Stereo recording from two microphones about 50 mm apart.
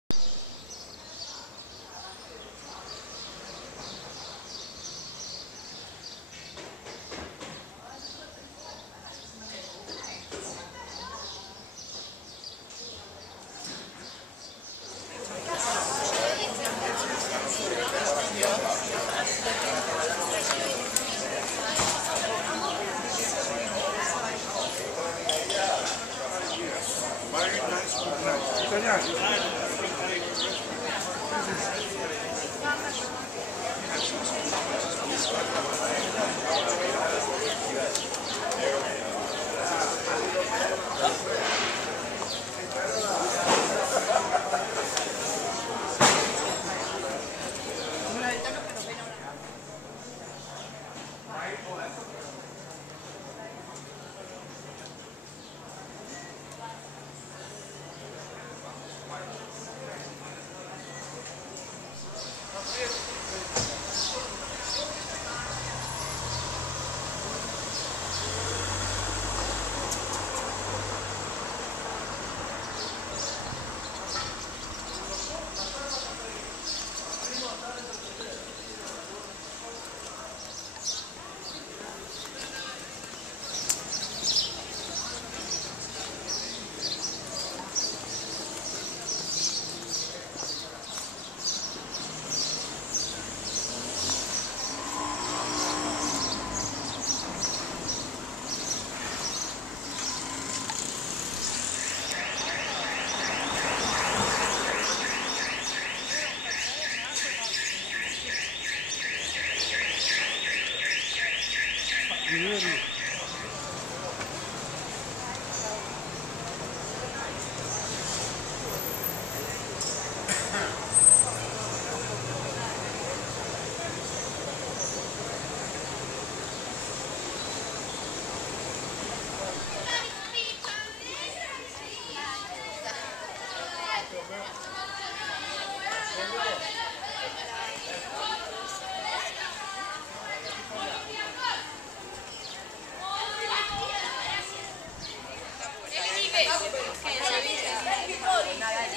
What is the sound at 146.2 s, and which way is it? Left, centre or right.
Chatter, centre.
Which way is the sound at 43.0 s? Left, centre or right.
Left.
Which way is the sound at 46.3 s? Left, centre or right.
Left.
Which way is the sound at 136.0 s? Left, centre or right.
Centre.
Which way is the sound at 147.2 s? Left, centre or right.
Centre.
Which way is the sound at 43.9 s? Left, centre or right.
Left.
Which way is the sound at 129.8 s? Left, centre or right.
Centre.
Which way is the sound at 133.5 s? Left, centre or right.
Centre.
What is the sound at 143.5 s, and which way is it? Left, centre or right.
Music, left.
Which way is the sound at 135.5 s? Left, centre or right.
Centre.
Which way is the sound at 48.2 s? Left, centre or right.
Centre.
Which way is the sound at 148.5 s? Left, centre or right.
Right.